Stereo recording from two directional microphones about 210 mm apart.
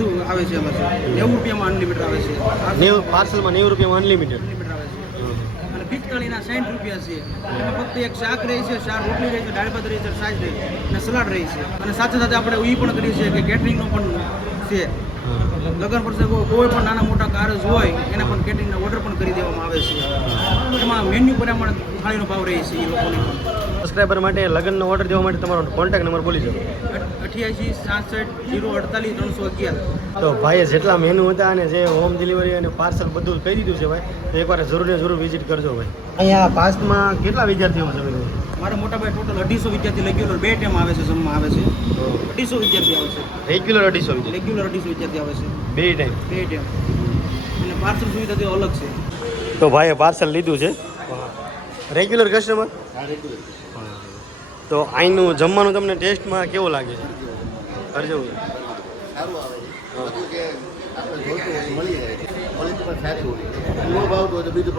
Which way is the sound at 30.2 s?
15° right (ahead or behind).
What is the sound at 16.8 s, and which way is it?
A man's voice, centre (ahead or behind).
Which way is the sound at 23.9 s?
10° right (ahead or behind).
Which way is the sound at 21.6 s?
Centre (ahead or behind).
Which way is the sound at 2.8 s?
20° right (ahead or behind).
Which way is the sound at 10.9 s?
Centre (ahead or behind).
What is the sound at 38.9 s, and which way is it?
Speech, 5° right (ahead or behind).